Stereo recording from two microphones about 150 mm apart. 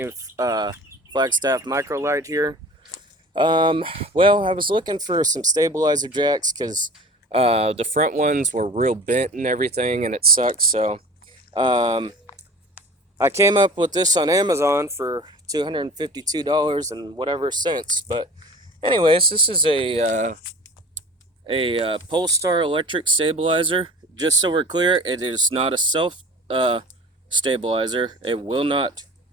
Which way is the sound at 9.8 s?
45° right (ahead or behind).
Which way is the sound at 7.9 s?
60° right (ahead or behind).